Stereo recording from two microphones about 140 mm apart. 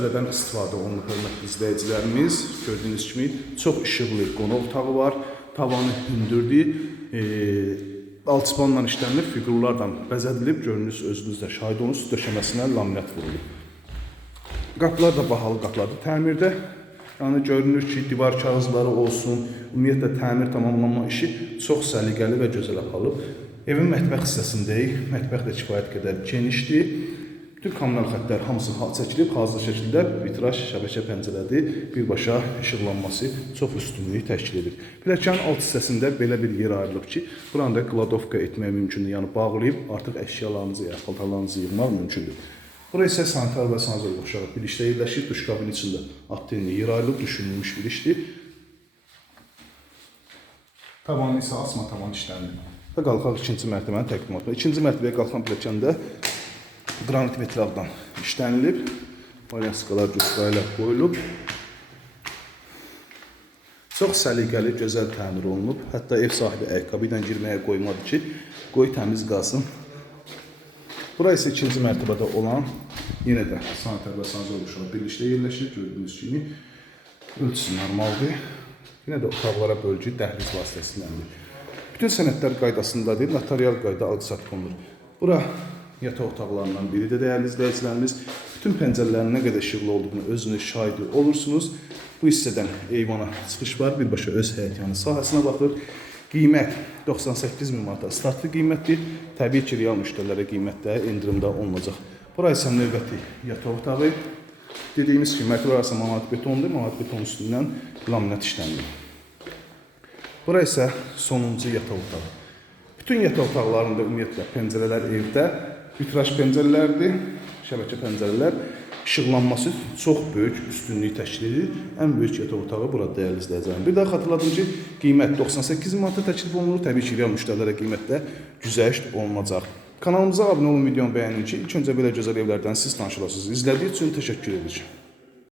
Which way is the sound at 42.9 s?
Centre (ahead or behind).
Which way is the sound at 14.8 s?
10° left (ahead or behind).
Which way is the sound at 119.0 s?
Centre (ahead or behind).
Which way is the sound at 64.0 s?
25° left (ahead or behind).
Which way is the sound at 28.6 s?
25° left (ahead or behind).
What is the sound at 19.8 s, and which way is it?
A man's voice, 15° left (ahead or behind).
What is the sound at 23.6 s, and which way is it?
Speech, 5° left (ahead or behind).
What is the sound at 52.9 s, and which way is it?
Speech, 15° left (ahead or behind).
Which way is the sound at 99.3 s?
5° left (ahead or behind).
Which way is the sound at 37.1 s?
10° left (ahead or behind).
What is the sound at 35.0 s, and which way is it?
Speech, 15° left (ahead or behind).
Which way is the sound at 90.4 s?
Centre (ahead or behind).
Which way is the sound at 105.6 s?
10° left (ahead or behind).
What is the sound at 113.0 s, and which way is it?
A man's voice, 10° left (ahead or behind).